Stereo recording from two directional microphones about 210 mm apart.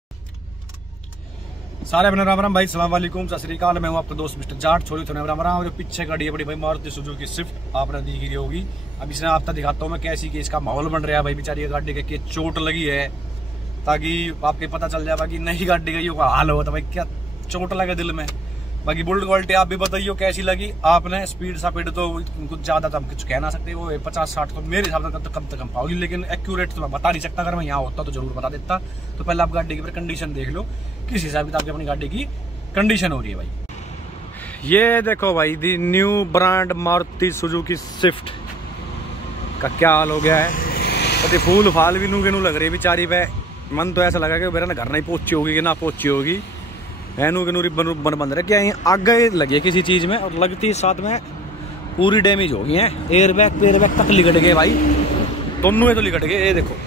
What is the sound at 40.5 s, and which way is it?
Vehicle, 45° left (ahead or behind).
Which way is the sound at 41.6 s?
10° left (ahead or behind).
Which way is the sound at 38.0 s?
20° left (ahead or behind).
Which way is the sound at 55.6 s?
10° left (ahead or behind).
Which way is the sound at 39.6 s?
10° left (ahead or behind).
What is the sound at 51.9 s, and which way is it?
Speech, 20° left (ahead or behind).